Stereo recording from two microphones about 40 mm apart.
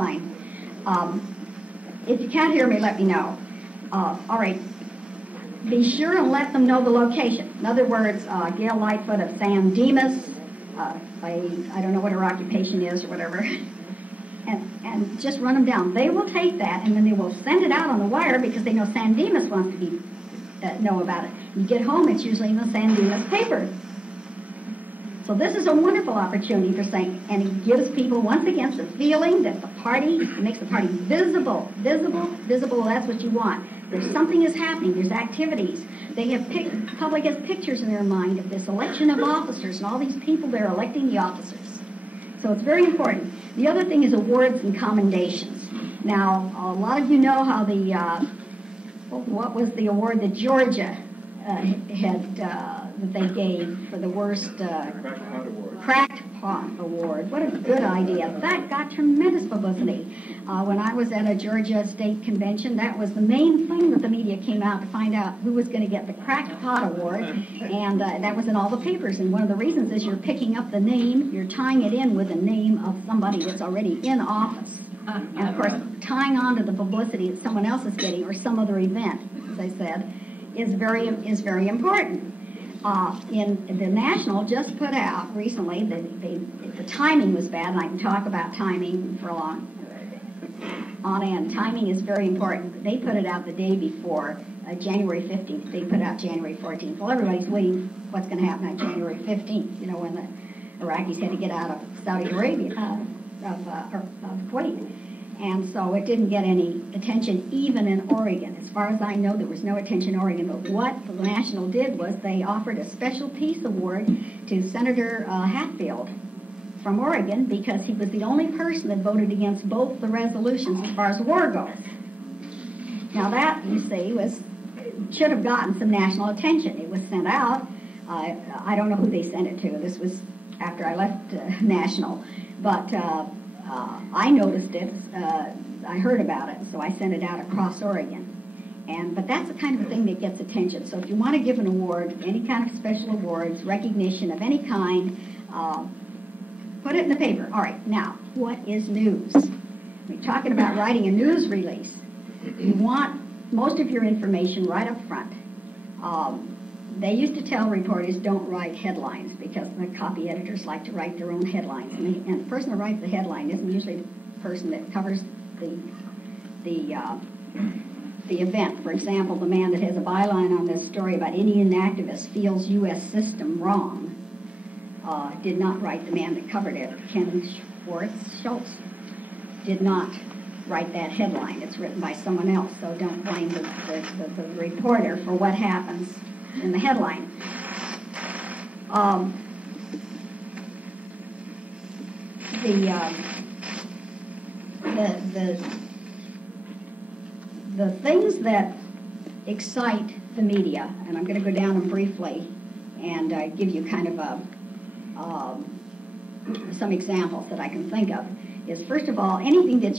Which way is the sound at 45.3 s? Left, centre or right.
Right.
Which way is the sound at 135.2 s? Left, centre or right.
Right.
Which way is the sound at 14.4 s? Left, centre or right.
Right.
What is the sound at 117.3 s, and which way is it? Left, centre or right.
A woman's voice, right.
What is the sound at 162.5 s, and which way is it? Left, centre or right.
A woman's voice, right.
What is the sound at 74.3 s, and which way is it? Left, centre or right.
A woman's voice, right.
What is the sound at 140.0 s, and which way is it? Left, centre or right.
A woman's voice, right.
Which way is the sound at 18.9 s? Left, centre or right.
Right.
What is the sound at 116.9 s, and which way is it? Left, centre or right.
A woman's voice, right.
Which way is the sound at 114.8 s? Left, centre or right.
Right.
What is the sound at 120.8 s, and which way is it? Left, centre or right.
Speech, right.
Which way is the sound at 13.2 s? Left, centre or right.
Right.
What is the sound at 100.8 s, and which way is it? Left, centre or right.
A woman's voice, right.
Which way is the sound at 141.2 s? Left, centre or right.
Right.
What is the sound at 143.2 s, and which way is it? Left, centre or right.
A woman's voice, right.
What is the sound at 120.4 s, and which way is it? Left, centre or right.
A woman's voice, right.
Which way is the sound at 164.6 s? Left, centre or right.
Right.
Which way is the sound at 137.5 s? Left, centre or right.
Right.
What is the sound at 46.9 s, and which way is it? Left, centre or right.
Speech, right.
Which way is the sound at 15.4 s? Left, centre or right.
Right.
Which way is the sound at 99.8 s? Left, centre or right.
Right.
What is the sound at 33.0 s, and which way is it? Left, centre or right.
A woman's voice, right.